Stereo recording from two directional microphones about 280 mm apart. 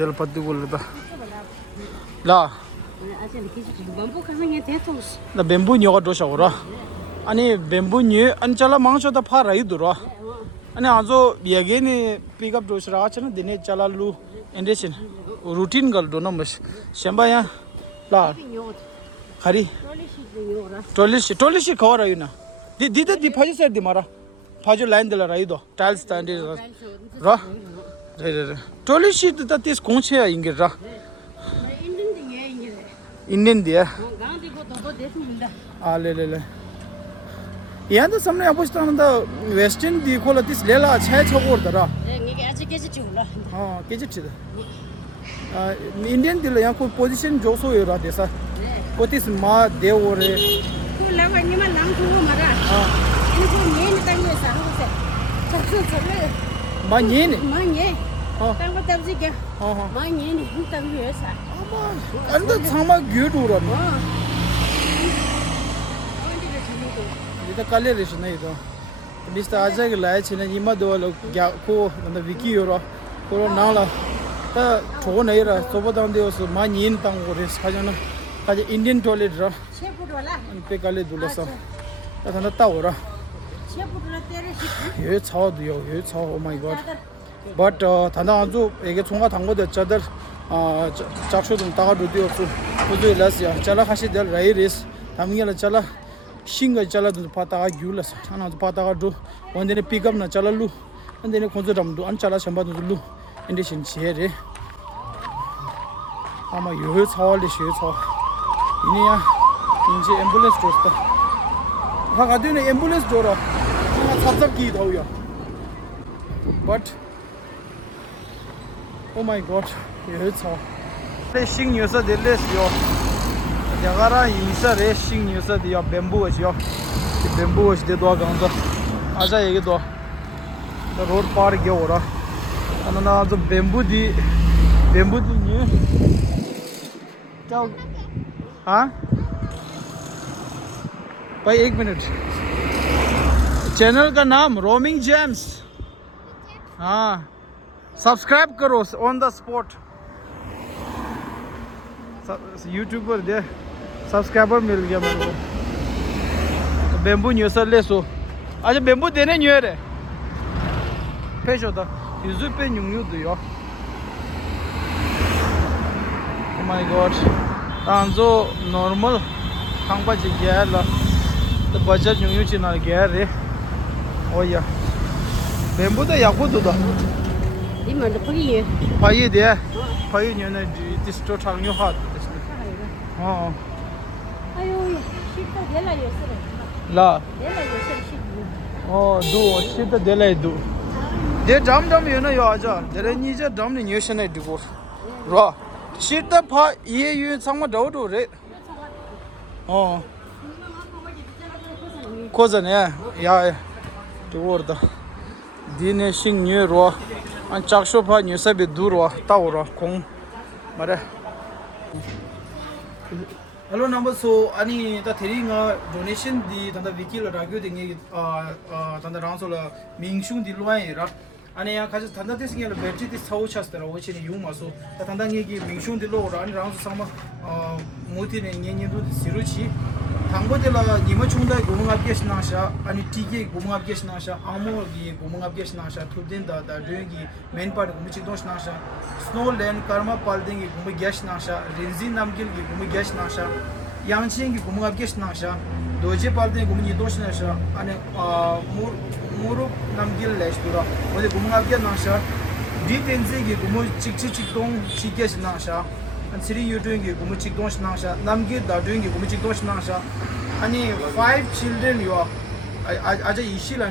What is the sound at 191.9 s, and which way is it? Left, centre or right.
Speech, centre.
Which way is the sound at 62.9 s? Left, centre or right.
Centre.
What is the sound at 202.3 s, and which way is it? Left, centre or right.
Speech, centre.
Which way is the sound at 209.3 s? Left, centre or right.
Centre.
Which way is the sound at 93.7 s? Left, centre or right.
Centre.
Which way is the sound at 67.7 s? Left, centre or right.
Centre.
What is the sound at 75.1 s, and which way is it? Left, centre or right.
Speech, centre.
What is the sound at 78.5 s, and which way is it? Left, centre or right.
Speech, centre.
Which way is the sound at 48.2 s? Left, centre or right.
Centre.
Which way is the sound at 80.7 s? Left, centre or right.
Centre.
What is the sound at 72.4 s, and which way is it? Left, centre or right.
Speech, centre.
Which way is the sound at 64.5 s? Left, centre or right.
Right.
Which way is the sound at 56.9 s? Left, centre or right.
Centre.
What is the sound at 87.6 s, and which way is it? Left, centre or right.
Speech, centre.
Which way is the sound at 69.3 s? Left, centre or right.
Centre.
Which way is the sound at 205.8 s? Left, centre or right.
Centre.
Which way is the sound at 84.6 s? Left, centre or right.
Centre.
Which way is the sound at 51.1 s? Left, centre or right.
Left.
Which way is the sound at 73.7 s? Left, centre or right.
Right.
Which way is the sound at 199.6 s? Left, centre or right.
Right.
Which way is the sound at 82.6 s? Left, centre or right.
Centre.